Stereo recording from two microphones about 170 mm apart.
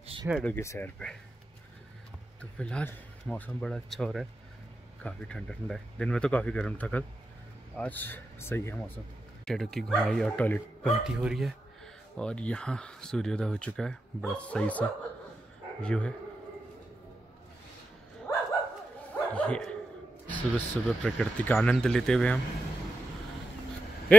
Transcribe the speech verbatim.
Shadow की सैर पे। तो फिलहाल मौसम बड़ा अच्छा हो रहा है, काफ़ी ठंडा ठंडा है। दिन में तो काफ़ी गर्म था कल, आज सही है मौसम। शैडो की घुमाई और टॉयलेट बनती हो रही है और यहाँ सूर्योदय हो चुका है। बड़ा सही सा व्यू है। ये सुबह सुबह प्रकृति का आनंद लेते हुए हम ए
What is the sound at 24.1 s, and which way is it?
A man's voice, 10° left (ahead or behind).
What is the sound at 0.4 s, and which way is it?
Speech, 10° left (ahead or behind).